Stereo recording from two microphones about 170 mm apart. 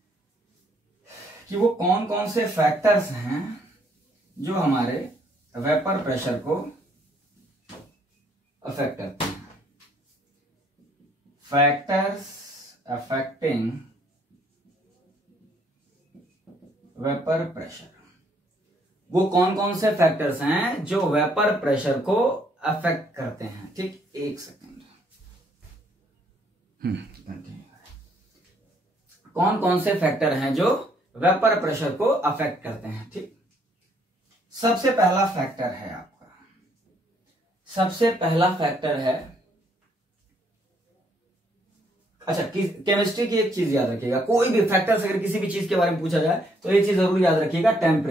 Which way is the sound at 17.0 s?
20° right (ahead or behind).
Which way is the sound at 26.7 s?
70° right (ahead or behind).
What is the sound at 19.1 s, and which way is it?
Speech, 20° right (ahead or behind).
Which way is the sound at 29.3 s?
10° right (ahead or behind).